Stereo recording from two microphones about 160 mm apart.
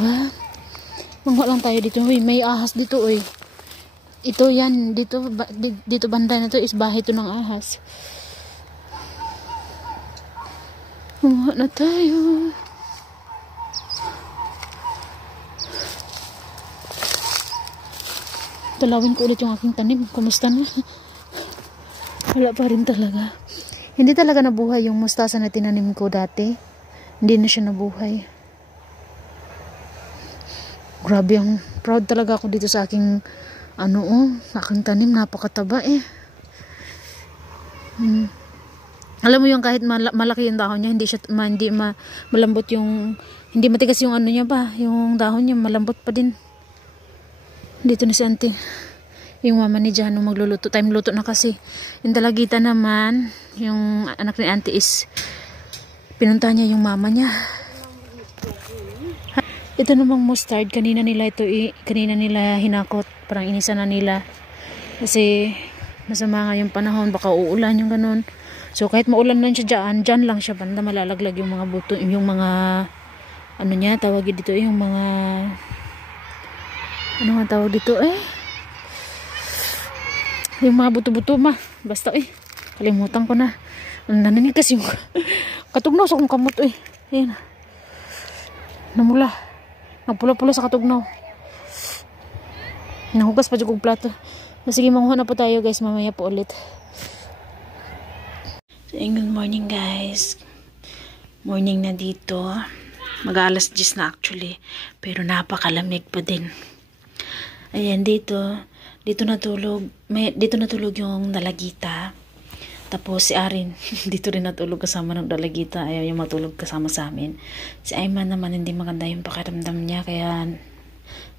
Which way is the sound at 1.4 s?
30° left (ahead or behind).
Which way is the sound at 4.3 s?
30° left (ahead or behind).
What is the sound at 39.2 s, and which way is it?
A man's voice, 15° left (ahead or behind).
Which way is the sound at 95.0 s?
25° left (ahead or behind).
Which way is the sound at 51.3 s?
20° left (ahead or behind).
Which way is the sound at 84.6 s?
30° left (ahead or behind).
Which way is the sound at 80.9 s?
30° left (ahead or behind).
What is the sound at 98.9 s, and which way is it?
Speech, 10° left (ahead or behind).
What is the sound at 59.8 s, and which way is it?
A woman's voice, 30° left (ahead or behind).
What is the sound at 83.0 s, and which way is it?
Speech, 30° left (ahead or behind).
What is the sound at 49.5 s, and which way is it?
A woman's voice, 15° right (ahead or behind).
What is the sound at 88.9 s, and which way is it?
Speech, 20° left (ahead or behind).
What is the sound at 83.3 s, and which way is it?
Speech, 10° left (ahead or behind).